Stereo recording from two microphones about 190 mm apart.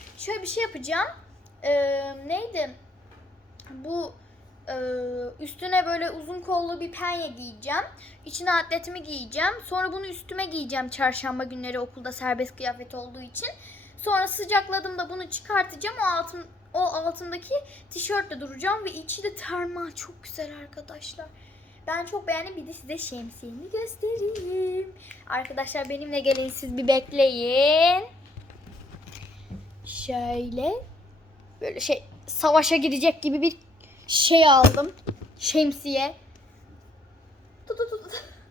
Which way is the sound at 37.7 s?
20° left (ahead or behind).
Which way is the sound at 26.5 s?
20° right (ahead or behind).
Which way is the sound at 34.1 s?
25° right (ahead or behind).